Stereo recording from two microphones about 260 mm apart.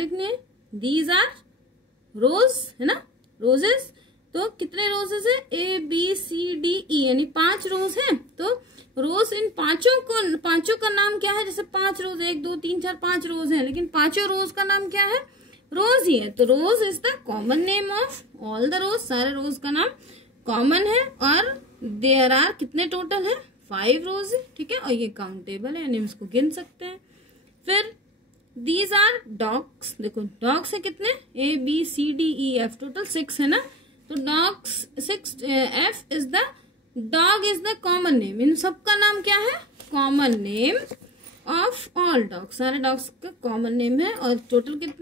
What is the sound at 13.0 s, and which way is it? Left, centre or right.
A woman's voice, centre.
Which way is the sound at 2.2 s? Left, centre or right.
Centre.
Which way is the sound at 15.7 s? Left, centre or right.
Centre.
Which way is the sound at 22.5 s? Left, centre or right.
Right.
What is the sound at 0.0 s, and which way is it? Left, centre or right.
A woman's voice, centre.